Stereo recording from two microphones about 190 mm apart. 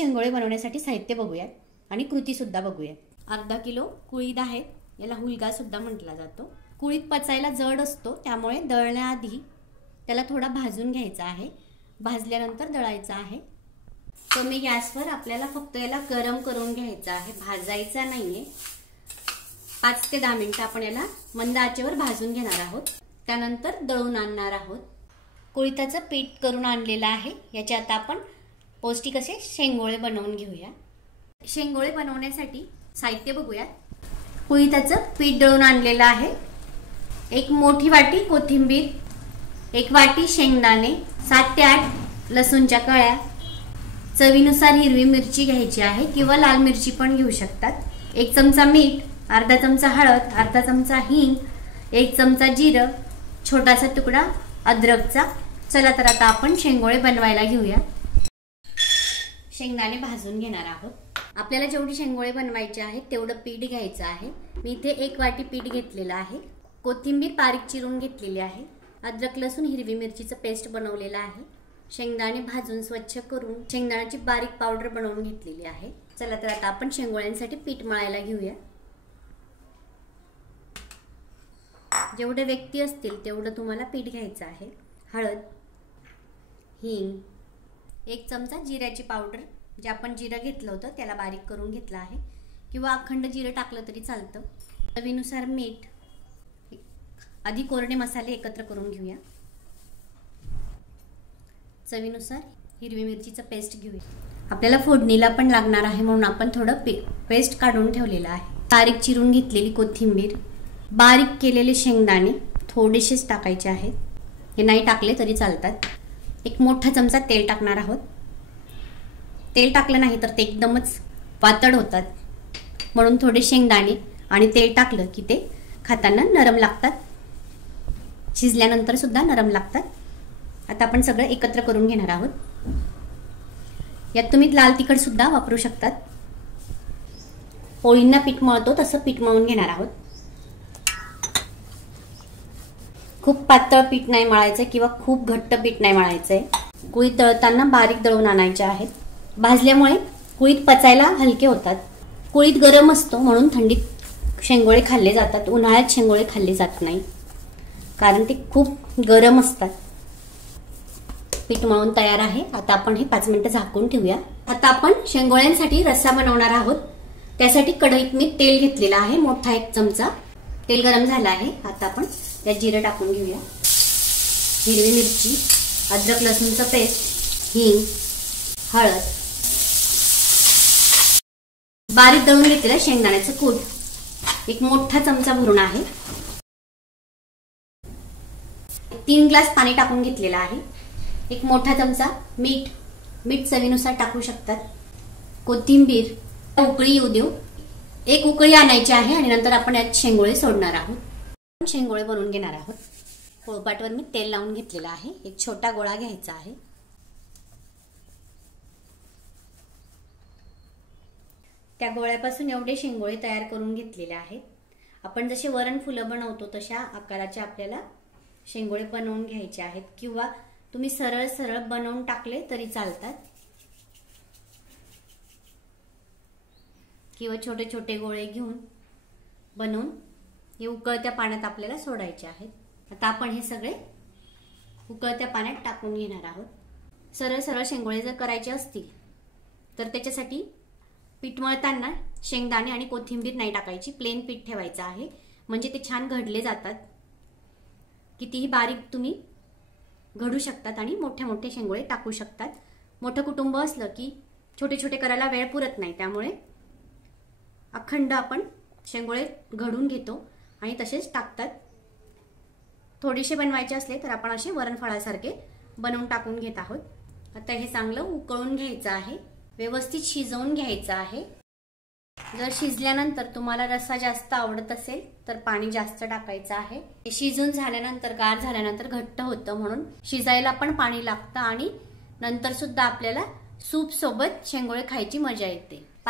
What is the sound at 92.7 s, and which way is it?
A woman's voice, 75° left (ahead or behind).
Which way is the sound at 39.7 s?
35° left (ahead or behind).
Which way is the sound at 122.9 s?
55° left (ahead or behind).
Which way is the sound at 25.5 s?
45° left (ahead or behind).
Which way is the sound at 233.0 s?
40° left (ahead or behind).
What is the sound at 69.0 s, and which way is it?
A woman's voice, 65° left (ahead or behind).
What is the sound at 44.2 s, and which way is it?
A woman's voice, 35° left (ahead or behind).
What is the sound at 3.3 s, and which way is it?
A woman's voice, 75° left (ahead or behind).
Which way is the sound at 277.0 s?
45° left (ahead or behind).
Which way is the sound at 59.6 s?
40° left (ahead or behind).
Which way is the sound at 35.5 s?
35° left (ahead or behind).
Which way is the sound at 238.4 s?
25° left (ahead or behind).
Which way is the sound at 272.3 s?
25° left (ahead or behind).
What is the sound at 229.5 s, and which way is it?
Speech, 35° left (ahead or behind).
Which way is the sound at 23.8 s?
30° left (ahead or behind).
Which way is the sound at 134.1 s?
40° left (ahead or behind).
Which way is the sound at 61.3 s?
55° left (ahead or behind).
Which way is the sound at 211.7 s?
35° left (ahead or behind).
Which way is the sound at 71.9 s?
70° left (ahead or behind).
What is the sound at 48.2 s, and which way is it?
A woman's voice, 40° left (ahead or behind).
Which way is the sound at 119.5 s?
50° left (ahead or behind).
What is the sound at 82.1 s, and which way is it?
A woman's voice, 70° left (ahead or behind).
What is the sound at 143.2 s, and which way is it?
A woman's voice, 30° left (ahead or behind).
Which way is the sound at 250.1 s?
30° left (ahead or behind).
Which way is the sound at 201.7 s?
30° left (ahead or behind).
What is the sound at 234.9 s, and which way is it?
A woman's voice, 35° left (ahead or behind).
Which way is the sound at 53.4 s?
50° left (ahead or behind).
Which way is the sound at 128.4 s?
45° left (ahead or behind).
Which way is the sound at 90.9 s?
75° left (ahead or behind).